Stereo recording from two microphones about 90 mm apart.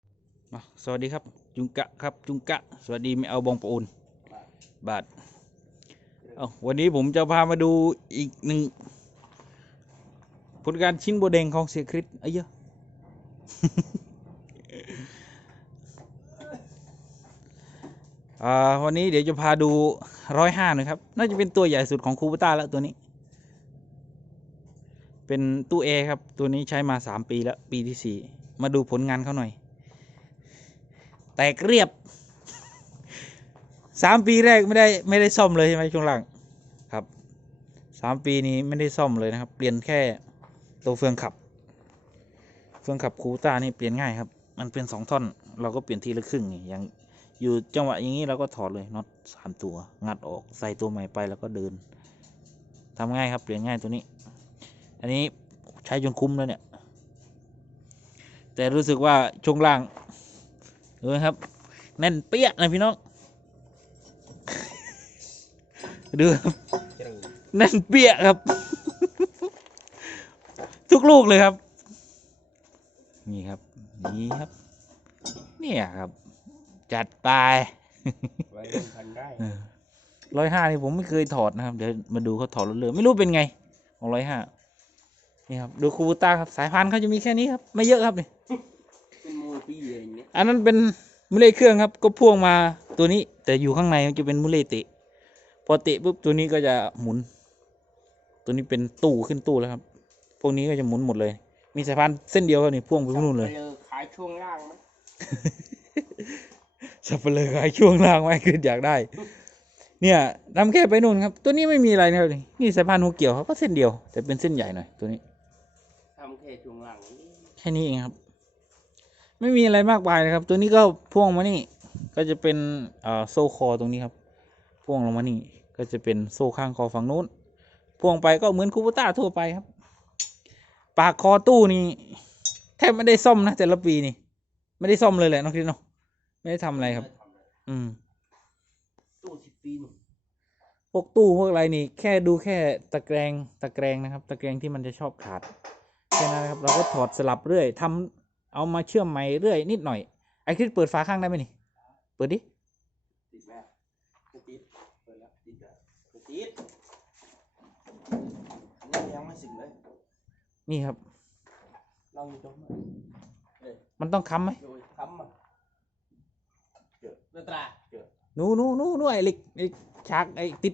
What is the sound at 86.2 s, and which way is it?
A woman's voice, 40° right (ahead or behind).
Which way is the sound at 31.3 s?
5° right (ahead or behind).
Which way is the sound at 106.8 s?
20° right (ahead or behind).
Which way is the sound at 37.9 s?
20° right (ahead or behind).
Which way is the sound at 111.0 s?
55° right (ahead or behind).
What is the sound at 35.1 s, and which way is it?
Speech, 10° right (ahead or behind).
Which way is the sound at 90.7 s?
30° right (ahead or behind).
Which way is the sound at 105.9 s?
30° right (ahead or behind).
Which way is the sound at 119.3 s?
90° right.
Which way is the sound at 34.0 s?
25° right (ahead or behind).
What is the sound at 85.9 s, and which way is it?
Speech, 55° right (ahead or behind).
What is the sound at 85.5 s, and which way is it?
A woman's voice, 40° right (ahead or behind).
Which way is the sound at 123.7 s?
70° right (ahead or behind).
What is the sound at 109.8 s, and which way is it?
Speech, 45° right (ahead or behind).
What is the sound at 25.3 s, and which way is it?
Speech, 15° right (ahead or behind).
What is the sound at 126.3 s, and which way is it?
Speech, 30° right (ahead or behind).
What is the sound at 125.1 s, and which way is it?
Speech, 35° right (ahead or behind).